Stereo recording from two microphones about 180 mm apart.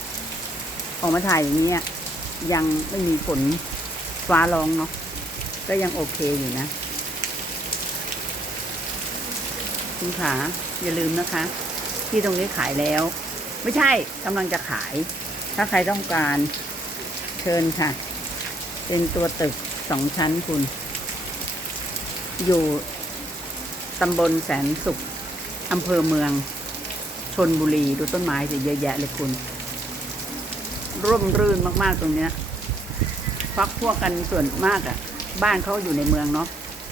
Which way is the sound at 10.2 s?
Centre (ahead or behind).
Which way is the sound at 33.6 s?
5° right (ahead or behind).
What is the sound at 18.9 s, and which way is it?
Speech, 20° left (ahead or behind).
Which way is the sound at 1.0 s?
15° left (ahead or behind).